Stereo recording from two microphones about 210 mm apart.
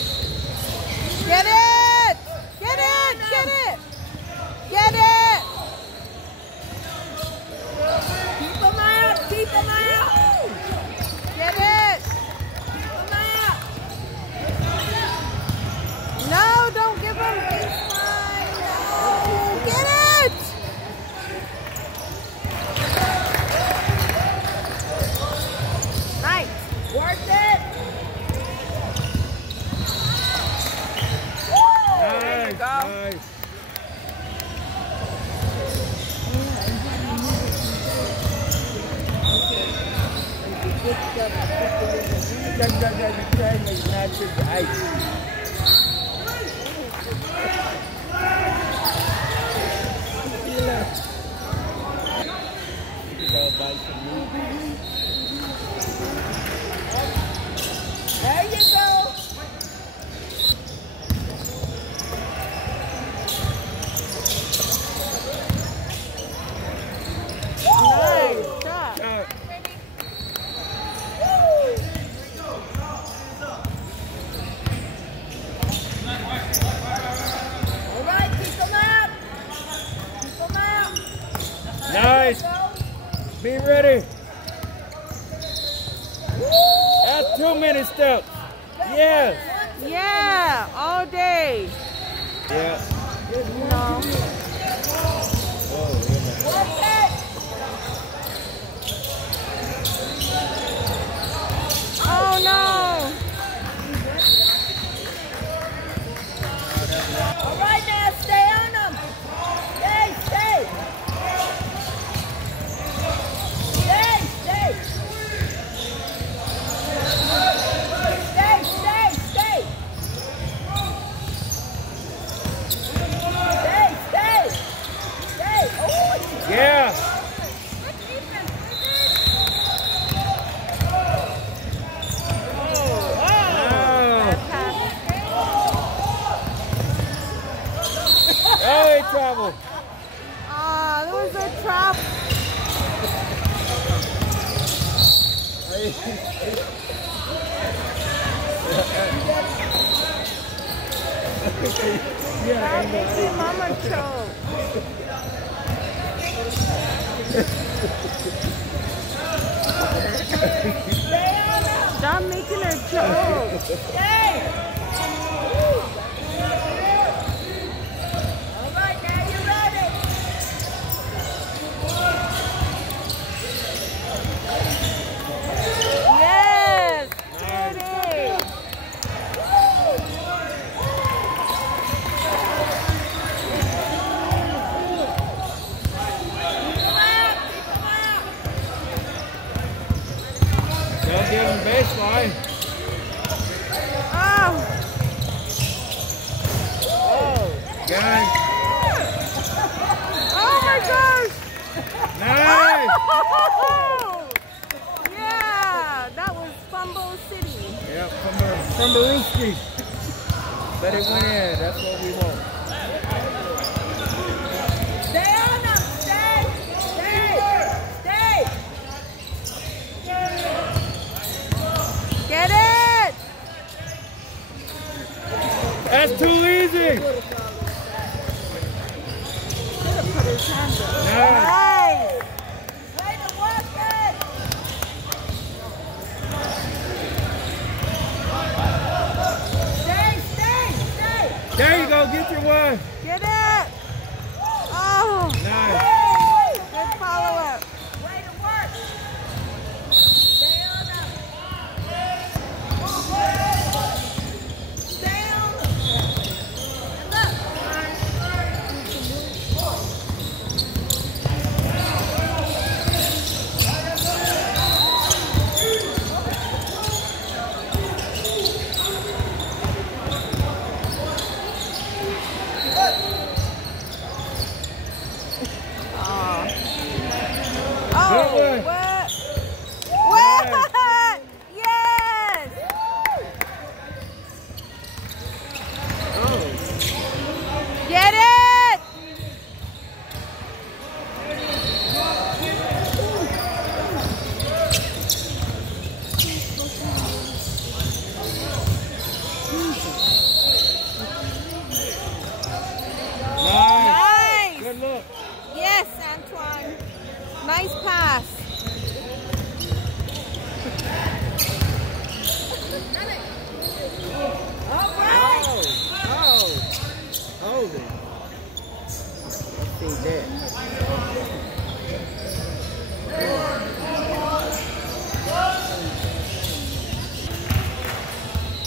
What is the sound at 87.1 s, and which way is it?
Basketball bounce, 35° left (ahead or behind).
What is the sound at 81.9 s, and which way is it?
Basketball bounce, 45° left (ahead or behind).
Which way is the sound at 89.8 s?
5° right (ahead or behind).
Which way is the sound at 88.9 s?
40° left (ahead or behind).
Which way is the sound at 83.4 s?
45° left (ahead or behind).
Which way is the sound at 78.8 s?
45° left (ahead or behind).